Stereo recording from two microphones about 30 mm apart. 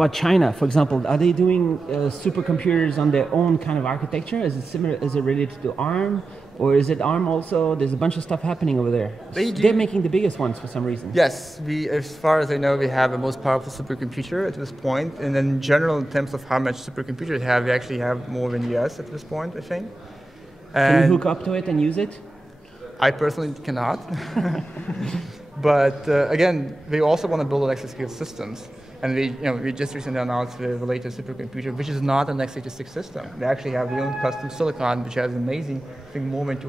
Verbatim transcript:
But China, for example, are they doing uh, supercomputers on their own kind of architecture? Is it similar? Is it related to ARM? Or is it ARM also? There's a bunch of stuff happening over there. They They're making the biggest ones for some reason. Yes, we, as far as I know, we have the most powerful supercomputer at this point. And in general, in terms of how much supercomputer we have, we actually have more than U S at this point, I think. And can you hook up to it and use it? I personally cannot. But uh, again, we also want to build exascale systems. And we, you know, we just recently announced the latest supercomputer, which is not an x eighty-six system. They actually have their own custom silicon, which has amazing, I think, more than two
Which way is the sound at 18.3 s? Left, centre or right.
Centre.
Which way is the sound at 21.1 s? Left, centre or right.
Left.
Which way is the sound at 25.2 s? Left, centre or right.
Centre.